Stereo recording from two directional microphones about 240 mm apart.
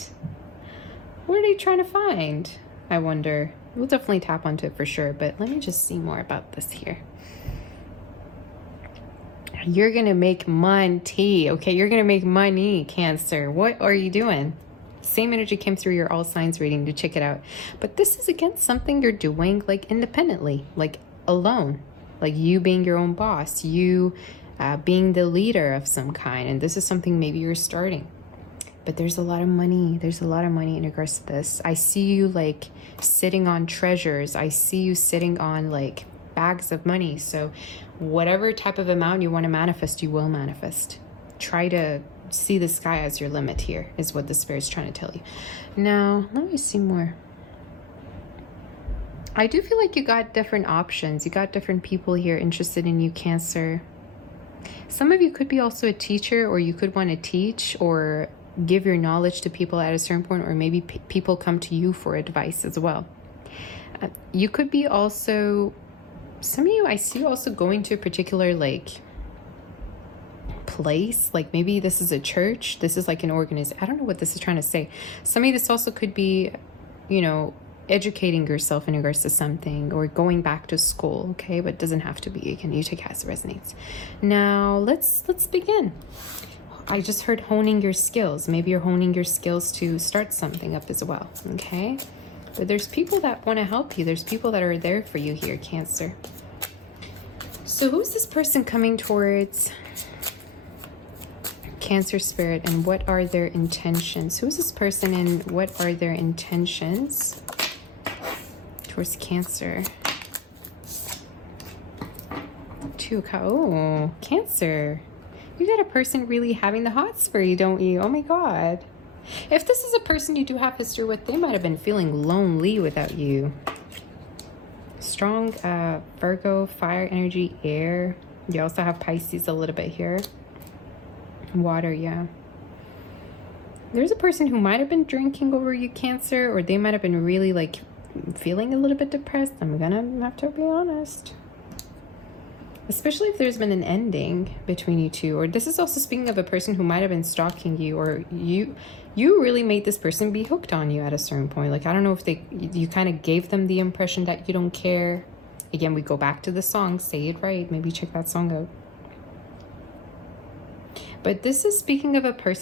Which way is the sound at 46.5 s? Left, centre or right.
Left.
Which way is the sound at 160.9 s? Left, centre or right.
Left.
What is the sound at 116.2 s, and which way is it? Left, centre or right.
A woman's voice, left.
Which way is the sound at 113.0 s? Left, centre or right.
Left.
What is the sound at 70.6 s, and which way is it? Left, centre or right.
A woman's voice, left.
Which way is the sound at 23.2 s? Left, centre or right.
Left.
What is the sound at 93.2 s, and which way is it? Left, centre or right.
Speech, left.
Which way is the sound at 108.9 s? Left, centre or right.
Left.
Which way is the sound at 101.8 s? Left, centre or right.
Left.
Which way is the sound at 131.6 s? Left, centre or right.
Left.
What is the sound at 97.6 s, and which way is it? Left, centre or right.
Speech, left.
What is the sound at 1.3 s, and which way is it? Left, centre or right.
A woman's voice, left.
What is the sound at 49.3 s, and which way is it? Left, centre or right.
Speech, left.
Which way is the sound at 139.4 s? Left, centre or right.
Left.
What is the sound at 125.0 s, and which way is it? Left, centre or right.
A woman's voice, left.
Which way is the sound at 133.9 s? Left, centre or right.
Left.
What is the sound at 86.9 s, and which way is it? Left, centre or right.
Speech, left.